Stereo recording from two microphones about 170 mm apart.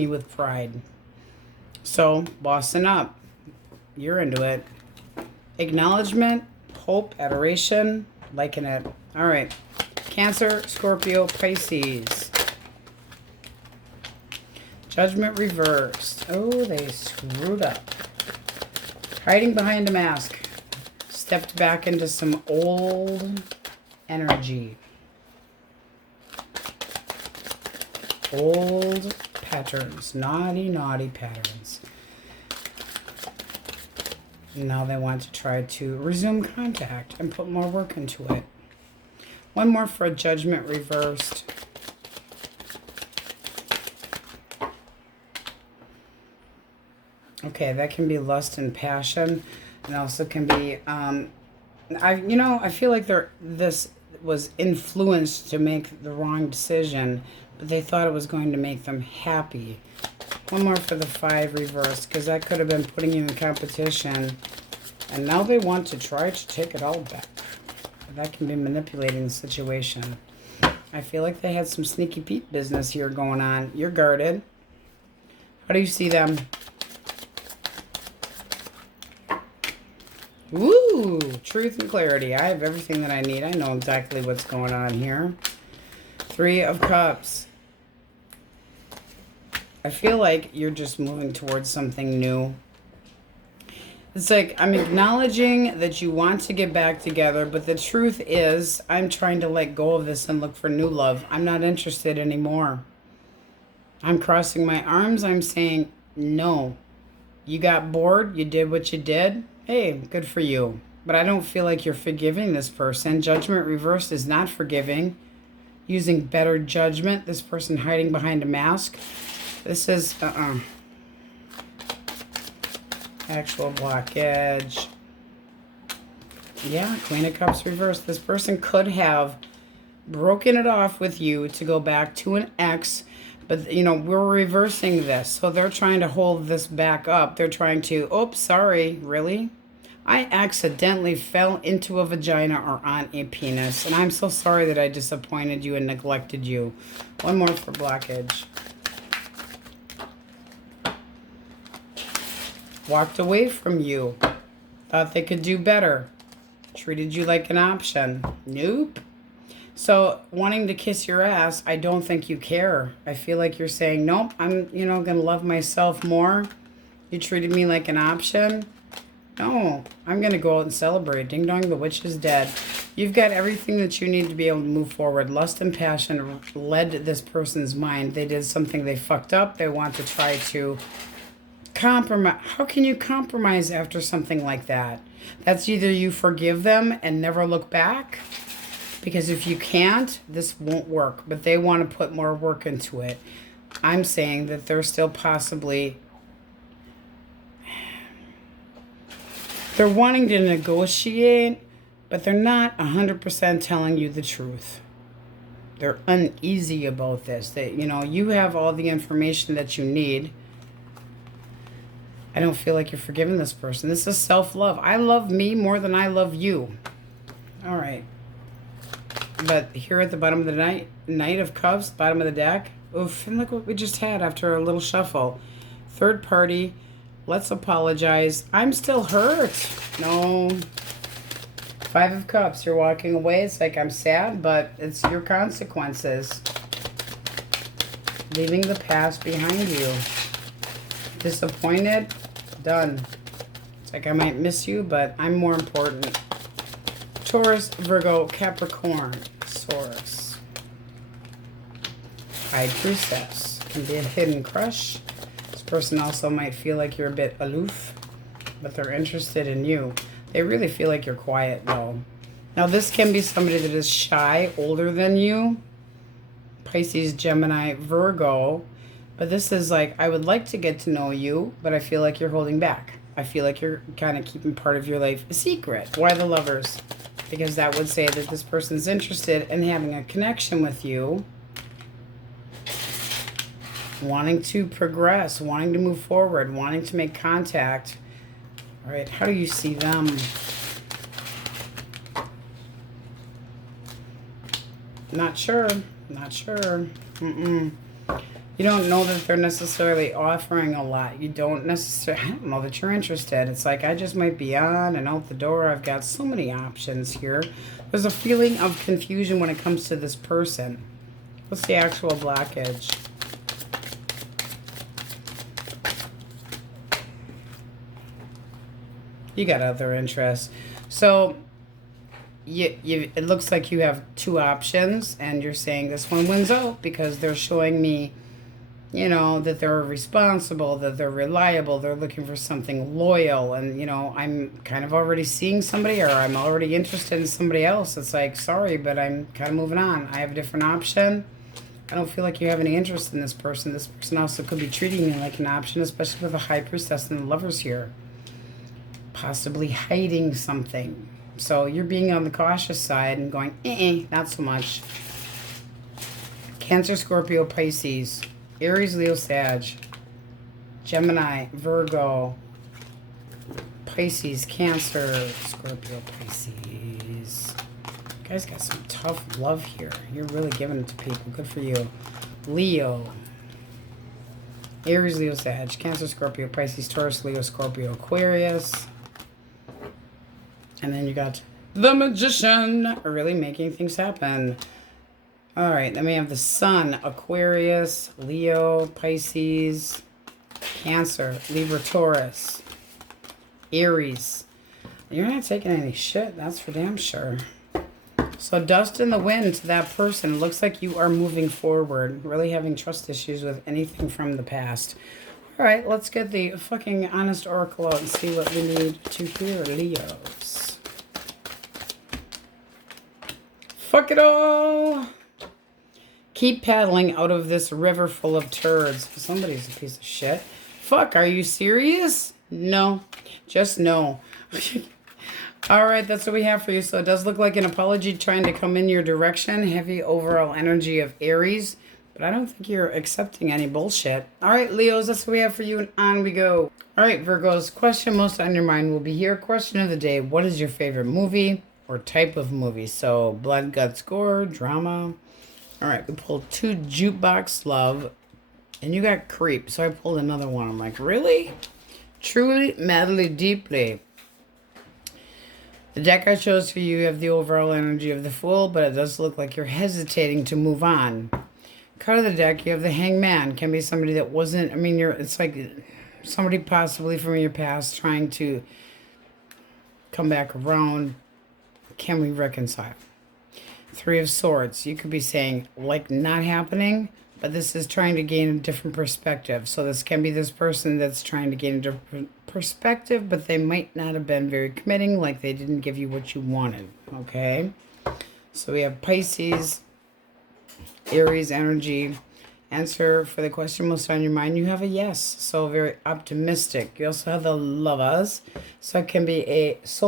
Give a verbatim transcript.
with pride. So, bossing up. You're into it. Acknowledgement, hope, adoration, liking it. All right. Cancer, Scorpio, Pisces. Judgment reversed. Oh, they screwed up. Hiding behind a mask. Stepped back into some old energy. Old patterns. Naughty, naughty patterns. Now they want to try to resume contact and put more work into it. One more for Judgment reversed. Okay, that can be lust and passion, and also can be, um, I, you know, I feel like they're, this was influenced to make the wrong decision, but they thought it was going to make them happy. One more for the five reversed, because that could have been putting you in competition, and now they want to try to take it all back. That can be manipulating the situation. I feel like they had some sneaky Pete business here going on. You're guarded. How do you see them? Ooh, truth and clarity. I have everything that I need. I know exactly what's going on here. Three of Cups. I feel like you're just moving towards something new. It's like I'm acknowledging that you want to get back together, but the truth is I'm trying to let go of this and look for new love. I'm not interested anymore. I'm crossing my arms. I'm saying, no. You got bored. You did what you did. Hey, good for you. But I don't feel like you're forgiving this person. Judgment reversed is not forgiving. Using better judgment. This person hiding behind a mask. This is, uh-uh. Actual blockage. Yeah, Queen of Cups reversed. This person could have broken it off with you to go back to an ex. But, you know, we're reversing this. So they're trying to hold this back up. They're trying to, oops, sorry, really? I accidentally fell into a vagina or on a penis. And I'm so sorry that I disappointed you and neglected you. One more for blockage. Walked away from you. Thought they could do better. Treated you like an option. Nope. So, wanting to kiss your ass, I don't think you care. I feel like you're saying, nope, I'm, you know, going to love myself more. You treated me like an option. No, I'm going to go out and celebrate. Ding dong, the witch is dead. You've got everything that you need to be able to move forward. Lust and passion led this person's mind. They did something, they fucked up. They want to try to compromise. How can you compromise after something like that? That's either you forgive them and never look back, because if you can't, this won't work. But they want to put more work into it. I'm saying that they're still possibly, they're wanting to negotiate, but they're not one hundred percent telling you the truth. They're uneasy about this. That, you know, you have all the information that you need. I don't feel like you're forgiving this person. This is self-love. I love me more than I love you. All right. But here at the bottom of the night, Knight of Cups, bottom of the deck. Oof, and look what we just had after a little shuffle. Third party. Let's apologize. I'm still hurt. No. Five of Cups. You're walking away. It's like I'm sad, but it's your consequences. Leaving the past behind you. Disappointed. Done. It's like I might miss you, but I'm more important. Taurus, Virgo, Capricorn, Taurus. High Priestess. Can be a hidden crush. This person also might feel like you're a bit aloof, but they're interested in you. They really feel like you're quiet, though. Now, this can be somebody that is shy, older than you. Pisces, Gemini, Virgo. But this is like, I would like to get to know you, but I feel like you're holding back. I feel like you're kind of keeping part of your life a secret. Why the Lovers? Because that would say that this person's interested in having a connection with you, wanting to progress, wanting to move forward, wanting to make contact. All right, how do you see them? Not sure. Not sure. Mm-mm. You don't know that they're necessarily offering a lot. You don't necessarily, I don't know that you're interested. It's like, I just might be on and out the door. I've got so many options here. There's a feeling of confusion when it comes to this person. What's the actual blockage? You got other interests. So you, you, it looks like you have two options, and you're saying this one wins out because they're showing me, you know, that they're responsible, that they're reliable, they're looking for something loyal. And, you know, I'm kind of already seeing somebody, or I'm already interested in somebody else. It's like, sorry, but I'm kind of moving on. I have a different option. I don't feel like you have any interest in this person. This person also could be treating me like an option, especially with the High Priestess and the Lovers here. Possibly hiding something. So you're being on the cautious side and going, eh, not so much. Cancer, Scorpio, Pisces, Aries, Leo, Sag, Gemini, Virgo, Pisces, Cancer, Scorpio, Pisces. You guys got some tough love here. You're really giving it to people. Good for you. Leo, Aries, Leo, Sag, Cancer, Scorpio, Pisces, Taurus, Leo, Scorpio, Aquarius. And then you got the Magician, really making things happen. All right, then we have the Sun, Aquarius, Leo, Pisces, Cancer, Libra, Taurus, Aries. You're not taking any shit, that's for damn sure. So dust in the wind to that person. It looks like you are moving forward, really having trust issues with anything from the past. All right, let's get the fucking honest oracle out and see what we need to hear, Leos. Fuck it all. Keep paddling out of this river full of turds. Somebody's a piece of shit. Fuck, are you serious? No. Just no. Alright, that's what we have for you. So it does look like an apology trying to come in your direction. Heavy overall energy of Aries. But I don't think you're accepting any bullshit. Alright, Leos, that's what we have for you, and on we go. Alright, Virgos, question most on your mind will be here. Question of the day, what is your favorite movie or type of movie? So, blood, guts, gore, drama. All right, we pulled two Jukebox Love, and you got Creep. So I pulled another one. I'm like, really? Truly, madly, deeply. The deck I chose for you, you have the overall energy of the Fool, but it does look like you're hesitating to move on. Card of the deck, you have the Hangman. Can be somebody that wasn't, I mean, you're. It's like somebody possibly from your past trying to come back around. Can we reconcile? Three of Swords. You could be saying, like, not happening, but this is trying to gain a different perspective. So this can be this person that's trying to gain a different perspective, but they might not have been very committing, like they didn't give you what you wanted, okay? So we have Pisces, Aries energy. Answer for the question most on your mind, you have a yes. So very optimistic. You also have the Lovers. So it can be a soul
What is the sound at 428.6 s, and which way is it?
Speech, 45° right (ahead or behind).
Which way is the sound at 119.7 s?
45° right (ahead or behind).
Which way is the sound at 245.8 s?
25° right (ahead or behind).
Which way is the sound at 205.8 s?
45° right (ahead or behind).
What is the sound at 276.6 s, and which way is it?
Speech, 25° right (ahead or behind).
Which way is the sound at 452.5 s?
60° right (ahead or behind).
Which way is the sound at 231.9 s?
50° right (ahead or behind).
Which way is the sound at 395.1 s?
45° right (ahead or behind).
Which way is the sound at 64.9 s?
30° right (ahead or behind).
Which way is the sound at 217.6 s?
40° right (ahead or behind).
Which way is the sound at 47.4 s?
45° right (ahead or behind).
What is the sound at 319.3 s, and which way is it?
Speech, 40° right (ahead or behind).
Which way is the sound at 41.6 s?
25° right (ahead or behind).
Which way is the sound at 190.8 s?
50° right (ahead or behind).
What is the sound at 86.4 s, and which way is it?
Speech, 45° right (ahead or behind).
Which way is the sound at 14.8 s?
45° right (ahead or behind).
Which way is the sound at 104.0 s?
40° right (ahead or behind).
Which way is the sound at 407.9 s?
20° right (ahead or behind).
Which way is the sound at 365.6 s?
15° right (ahead or behind).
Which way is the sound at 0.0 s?
45° right (ahead or behind).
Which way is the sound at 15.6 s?
25° right (ahead or behind).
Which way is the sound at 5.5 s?
40° right (ahead or behind).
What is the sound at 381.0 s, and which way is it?
Speech, 50° right (ahead or behind).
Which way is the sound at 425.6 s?
50° right (ahead or behind).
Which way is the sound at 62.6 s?
30° right (ahead or behind).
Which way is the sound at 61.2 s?
40° right (ahead or behind).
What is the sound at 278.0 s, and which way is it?
Speech, 45° right (ahead or behind).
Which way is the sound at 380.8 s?
55° right (ahead or behind).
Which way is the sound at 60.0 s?
20° right (ahead or behind).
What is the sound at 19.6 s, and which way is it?
Speech, 50° right (ahead or behind).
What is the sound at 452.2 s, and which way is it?
Speech, 55° right (ahead or behind).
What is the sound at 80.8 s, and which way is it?
Speech, 25° right (ahead or behind).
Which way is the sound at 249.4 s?
20° right (ahead or behind).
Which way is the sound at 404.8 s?
60° right (ahead or behind).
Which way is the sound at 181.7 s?
50° right (ahead or behind).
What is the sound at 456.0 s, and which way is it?
Speech, 50° right (ahead or behind).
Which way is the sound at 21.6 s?
45° right (ahead or behind).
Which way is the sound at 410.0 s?
25° right (ahead or behind).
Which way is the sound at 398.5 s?
50° right (ahead or behind).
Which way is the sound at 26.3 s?
25° right (ahead or behind).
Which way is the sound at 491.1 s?
45° right (ahead or behind).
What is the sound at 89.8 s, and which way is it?
Speech, 40° right (ahead or behind).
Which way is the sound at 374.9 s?
45° right (ahead or behind).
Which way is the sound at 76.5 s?
20° right (ahead or behind).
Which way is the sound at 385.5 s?
45° right (ahead or behind).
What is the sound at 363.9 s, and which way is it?
Speech, 50° right (ahead or behind).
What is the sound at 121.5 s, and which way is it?
Shuffling cards, 25° right (ahead or behind).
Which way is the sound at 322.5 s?
50° right (ahead or behind).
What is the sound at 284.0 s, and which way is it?
Speech, 50° right (ahead or behind).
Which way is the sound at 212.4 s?
50° right (ahead or behind).